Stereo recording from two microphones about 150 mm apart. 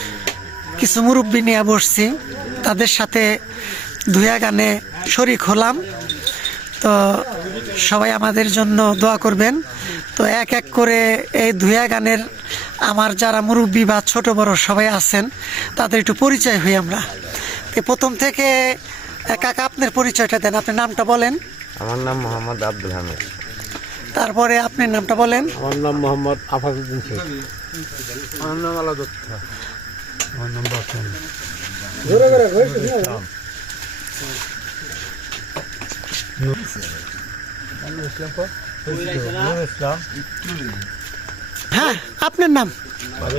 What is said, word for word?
কিছু মুরব্বী নিয়ে বসছি, তাদের সাথে দুয়া গানে শরীক হলাম। তো সবাই আমাদের জন্য দোয়া করবেন। তো এক এক করে এই দুয়া গানের আমার যারা মুরব্বী বা ছোট বড় সবাই আছেন তাদের একটু পরিচয় হই আমরা। প্রথম থেকে কাকা আপনার পরিচয়টা দেন, আপনার নামটা বলেন। আমার নাম মোহাম্মদ আব্দুল হামিদ। তারপরে আপনার নামটা বলেন। আমার নাম মোহাম্মদ আফাজউদ্দিন শেখ। আমার নাম আলাদত্তা। আমার নাম বাসন। হ্যাঁ, আপনার নাম?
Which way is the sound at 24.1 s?
Centre (ahead or behind).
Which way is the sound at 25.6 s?
35° left (ahead or behind).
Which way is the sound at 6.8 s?
5° left (ahead or behind).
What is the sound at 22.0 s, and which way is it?
Speech, 20° left (ahead or behind).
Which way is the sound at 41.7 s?
Centre (ahead or behind).